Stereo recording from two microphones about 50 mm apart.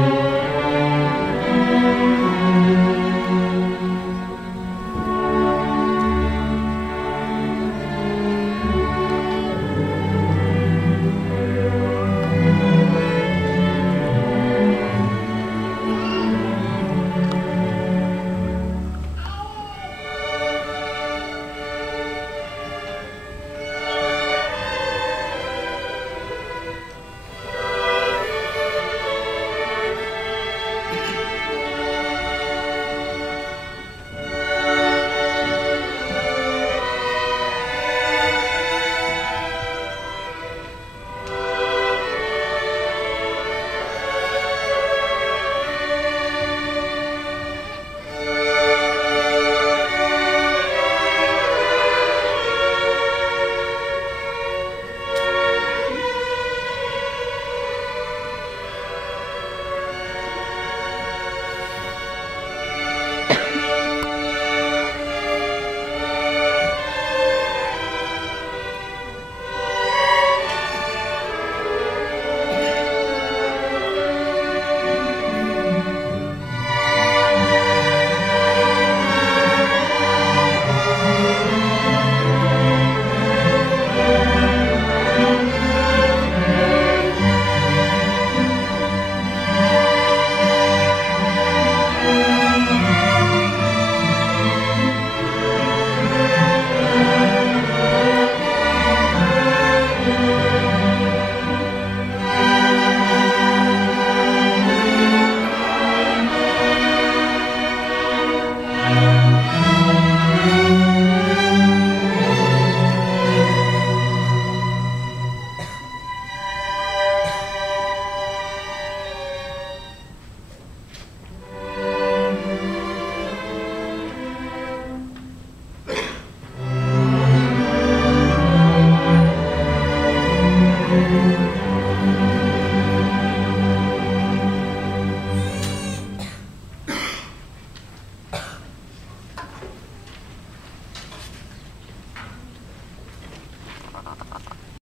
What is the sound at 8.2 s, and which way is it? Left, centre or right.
Music, centre.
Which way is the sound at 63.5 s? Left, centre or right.
Centre.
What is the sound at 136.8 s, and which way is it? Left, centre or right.
Cough, right.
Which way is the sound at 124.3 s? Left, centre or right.
Centre.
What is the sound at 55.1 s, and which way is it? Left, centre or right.
Music, centre.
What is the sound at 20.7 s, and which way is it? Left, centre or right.
Music, centre.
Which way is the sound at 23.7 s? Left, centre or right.
Centre.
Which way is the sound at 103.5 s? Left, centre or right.
Centre.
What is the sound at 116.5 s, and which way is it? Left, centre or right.
Music, centre.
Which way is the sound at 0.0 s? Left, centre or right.
Centre.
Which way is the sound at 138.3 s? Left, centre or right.
Centre.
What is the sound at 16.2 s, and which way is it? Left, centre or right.
Music, centre.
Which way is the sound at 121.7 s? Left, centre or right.
Centre.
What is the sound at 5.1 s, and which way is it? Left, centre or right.
Music, centre.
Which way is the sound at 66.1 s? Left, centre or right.
Centre.